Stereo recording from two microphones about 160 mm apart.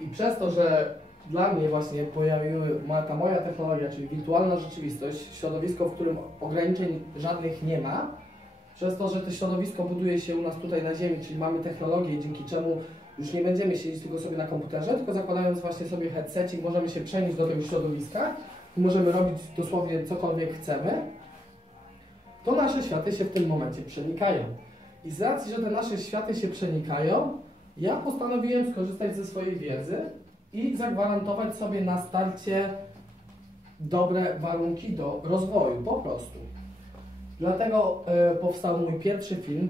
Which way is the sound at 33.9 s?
25° right (ahead or behind).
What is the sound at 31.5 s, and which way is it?
Speech, 25° right (ahead or behind).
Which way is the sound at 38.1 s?
25° right (ahead or behind).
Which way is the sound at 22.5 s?
25° right (ahead or behind).